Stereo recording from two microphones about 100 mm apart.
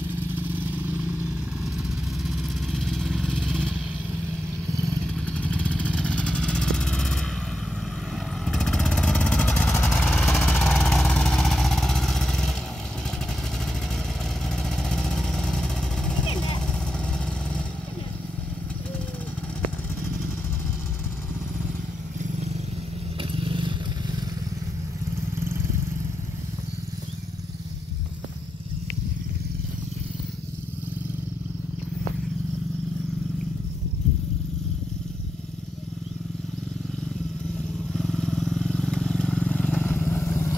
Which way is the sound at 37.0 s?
10° left (ahead or behind).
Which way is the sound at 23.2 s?
60° right (ahead or behind).